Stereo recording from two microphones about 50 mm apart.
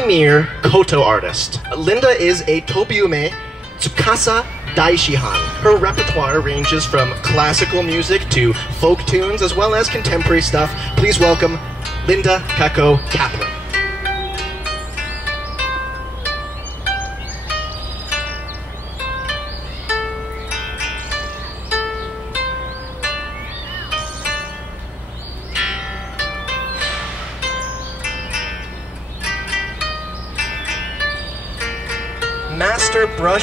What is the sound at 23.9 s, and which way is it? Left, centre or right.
Music, centre.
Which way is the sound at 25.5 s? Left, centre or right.
Centre.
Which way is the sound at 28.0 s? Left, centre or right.
Centre.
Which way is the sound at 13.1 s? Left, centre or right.
Centre.